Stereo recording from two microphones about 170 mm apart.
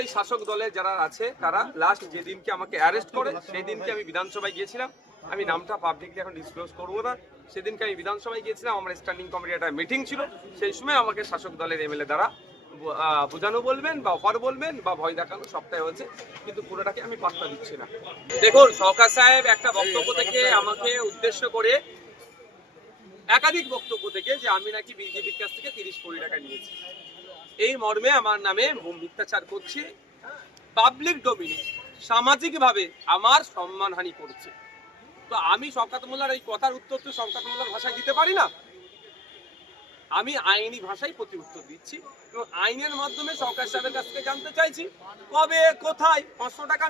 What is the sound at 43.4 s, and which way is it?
Speech, centre (ahead or behind).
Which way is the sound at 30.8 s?
25° right (ahead or behind).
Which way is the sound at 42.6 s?
25° right (ahead or behind).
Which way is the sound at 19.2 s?
30° right (ahead or behind).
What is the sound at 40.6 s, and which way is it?
Speech, 5° right (ahead or behind).